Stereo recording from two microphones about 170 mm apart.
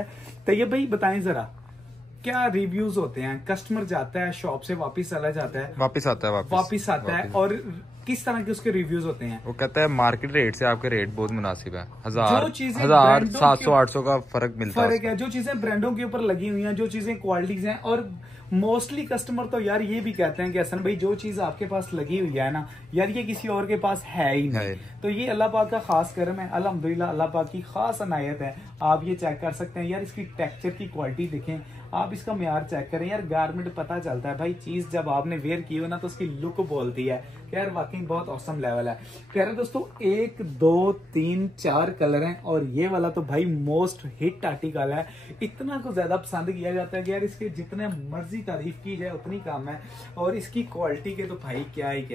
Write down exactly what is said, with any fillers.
तैयब भाई बताएं जरा, क्या रिव्यूज होते हैं? कस्टमर जाता है शॉप से, वापस चला जाता है, वापस आता है वापस वापस आता है, और किस तरह के उसके रिव्यूज होते हैं? वो कहता है मार्केट रेट से आपके रेट बहुत मुनासिब है, हजार हजार सात सौ आठ सौ का फर्क मिलता है। फर्क है, जो चीजें ब्रांडों के ऊपर लगी हुई हैं, जो चीजें क्वालिटीज हैं। और मोस्टली कस्टमर तो यार ये भी कहते हैं कि हसन भाई जो चीज आपके पास लगी हुई है ना यार, ये किसी और के पास है ही नहीं। तो ये अल्लाह पाक का खास करम है, अल्हम्दुलिल्लाह अल्लाह पाक की खास अनायत है। आप ये चेक कर सकते हैं यार, इसकी टेक्सचर की क्वालिटी देखें, आप इसका म्यार चेक करें यार, गारमेंट पता चलता है भाई। चीज जब आपने वेयर की हो ना तो उसकी लुक बोलती है यार, वाकई बहुत औसम लेवल है। कह रहे दोस्तों एक दो तीन चार कलर हैं, और ये वाला तो भाई मोस्ट हिट आर्टिकल है। इतना को ज्यादा पसंद किया जाता है कि यार इसके जितने मर्जी तारीफ की जाए उतनी कम है, और इसकी क्वालिटी के तो भाई क्या ही क्या।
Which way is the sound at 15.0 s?
Centre (ahead or behind).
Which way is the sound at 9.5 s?
15° left (ahead or behind).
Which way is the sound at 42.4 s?
20° right (ahead or behind).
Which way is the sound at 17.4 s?
Centre (ahead or behind).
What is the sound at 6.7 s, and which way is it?
Speech, centre (ahead or behind).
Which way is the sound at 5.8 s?
15° left (ahead or behind).